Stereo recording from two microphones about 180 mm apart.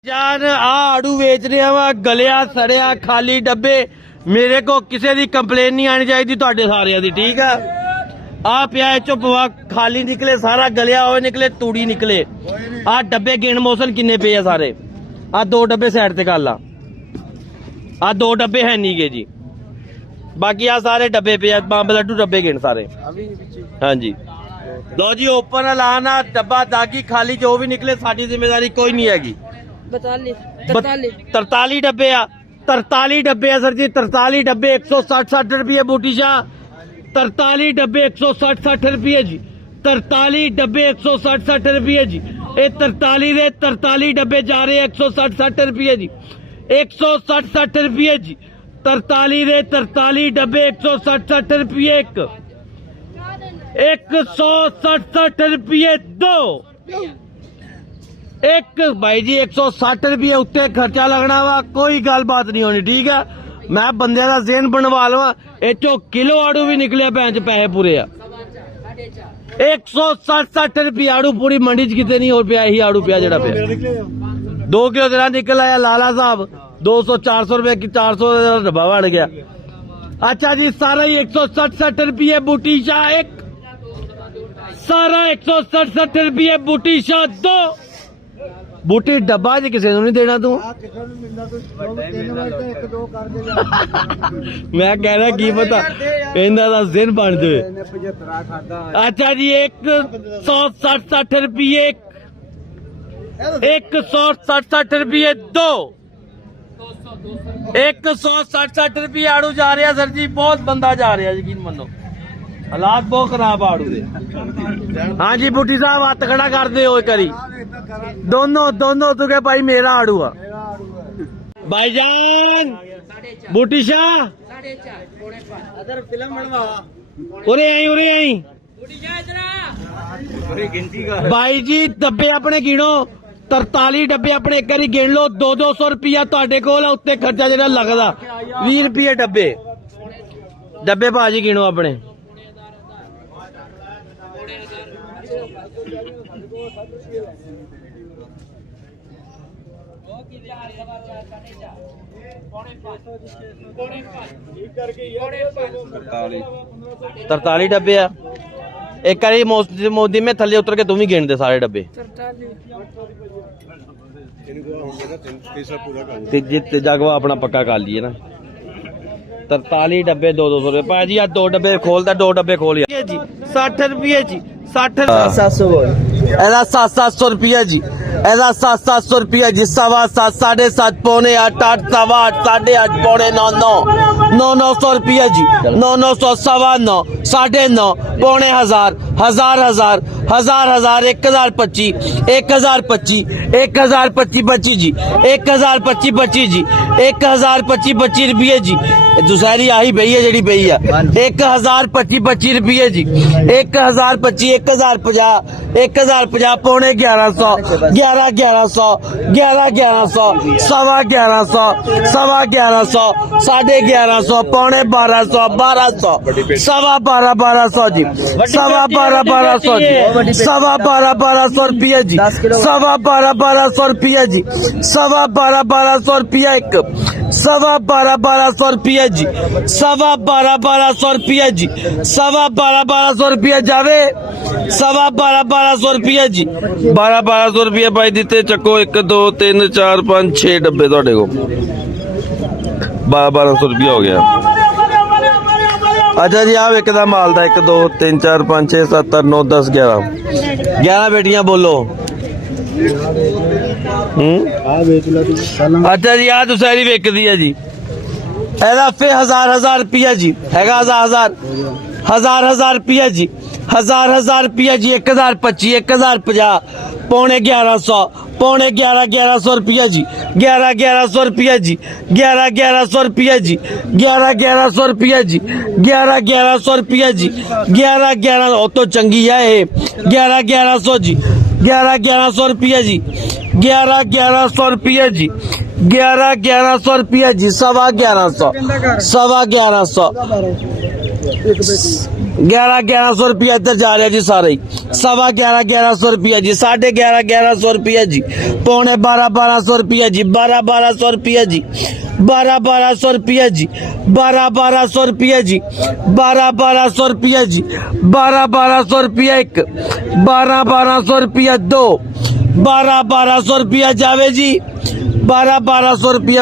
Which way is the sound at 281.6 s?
15° right (ahead or behind).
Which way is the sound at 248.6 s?
15° right (ahead or behind).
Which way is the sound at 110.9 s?
15° right (ahead or behind).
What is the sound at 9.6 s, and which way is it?
A man's voice, 10° left (ahead or behind).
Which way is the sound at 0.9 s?
20° right (ahead or behind).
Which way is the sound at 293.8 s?
25° right (ahead or behind).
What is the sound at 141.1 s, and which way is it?
Speech, 25° left (ahead or behind).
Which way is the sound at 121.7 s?
35° left (ahead or behind).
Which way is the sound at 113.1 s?
25° right (ahead or behind).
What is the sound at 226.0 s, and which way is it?
A man's voice, 15° right (ahead or behind).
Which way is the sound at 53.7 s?
45° left (ahead or behind).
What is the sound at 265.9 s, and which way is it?
A man's voice, 25° right (ahead or behind).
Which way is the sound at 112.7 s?
25° right (ahead or behind).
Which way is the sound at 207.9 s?
40° right (ahead or behind).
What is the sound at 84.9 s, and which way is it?
A man's voice, 35° left (ahead or behind).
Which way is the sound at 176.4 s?
20° right (ahead or behind).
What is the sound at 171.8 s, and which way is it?
Speech, centre (ahead or behind).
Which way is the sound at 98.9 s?
30° left (ahead or behind).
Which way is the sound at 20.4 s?
10° left (ahead or behind).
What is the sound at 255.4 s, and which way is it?
Speech, 20° left (ahead or behind).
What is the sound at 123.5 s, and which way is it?
A man's voice, 55° left (ahead or behind).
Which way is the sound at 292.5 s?
15° right (ahead or behind).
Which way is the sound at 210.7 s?
15° right (ahead or behind).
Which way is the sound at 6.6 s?
35° left (ahead or behind).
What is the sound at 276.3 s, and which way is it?
Speech, 35° right (ahead or behind).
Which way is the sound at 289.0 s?
25° right (ahead or behind).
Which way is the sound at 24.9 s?
50° right (ahead or behind).